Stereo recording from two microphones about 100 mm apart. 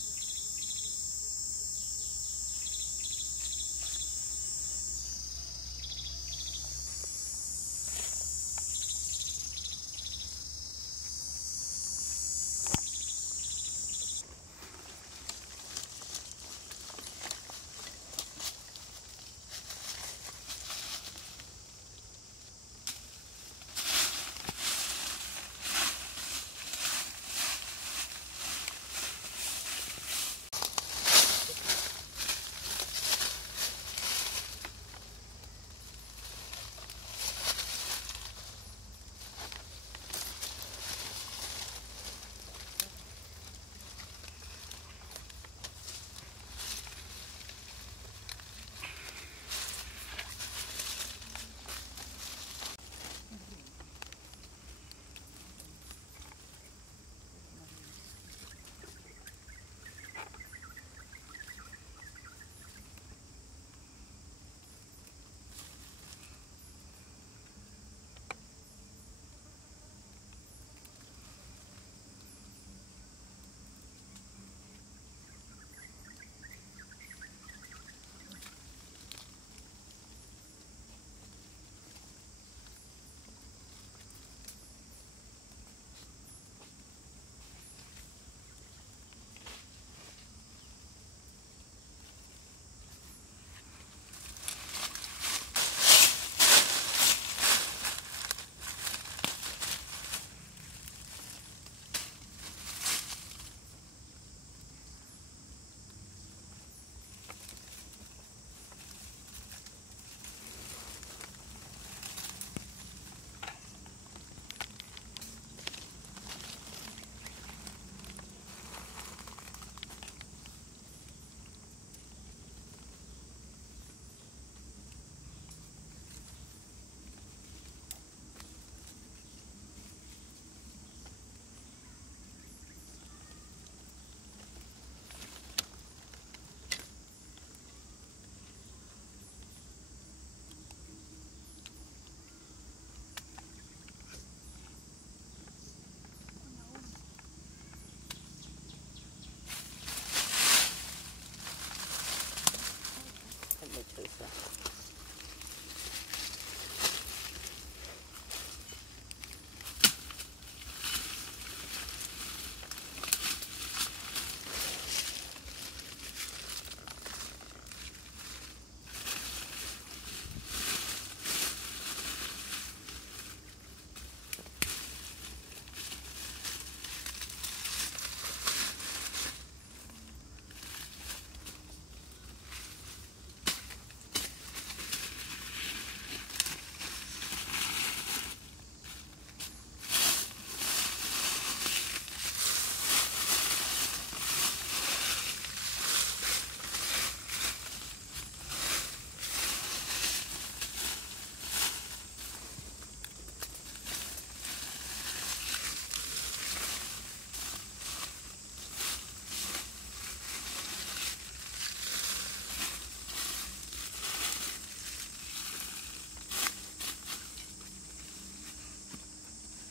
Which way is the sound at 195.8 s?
15° right (ahead or behind).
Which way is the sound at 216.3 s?
20° left (ahead or behind).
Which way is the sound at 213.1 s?
5° left (ahead or behind).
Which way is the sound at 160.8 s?
10° left (ahead or behind).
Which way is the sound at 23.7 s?
5° right (ahead or behind).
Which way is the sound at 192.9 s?
20° left (ahead or behind).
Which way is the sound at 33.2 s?
30° left (ahead or behind).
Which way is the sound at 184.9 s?
10° left (ahead or behind).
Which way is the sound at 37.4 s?
25° left (ahead or behind).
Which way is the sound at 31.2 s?
15° left (ahead or behind).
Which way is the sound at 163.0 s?
10° left (ahead or behind).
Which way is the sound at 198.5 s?
5° right (ahead or behind).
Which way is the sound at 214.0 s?
20° left (ahead or behind).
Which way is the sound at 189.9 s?
10° left (ahead or behind).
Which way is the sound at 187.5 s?
30° left (ahead or behind).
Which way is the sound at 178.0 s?
15° right (ahead or behind).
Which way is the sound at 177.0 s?
5° left (ahead or behind).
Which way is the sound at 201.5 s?
25° left (ahead or behind).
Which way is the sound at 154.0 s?
40° left (ahead or behind).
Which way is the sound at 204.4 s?
Centre (ahead or behind).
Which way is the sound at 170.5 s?
5° left (ahead or behind).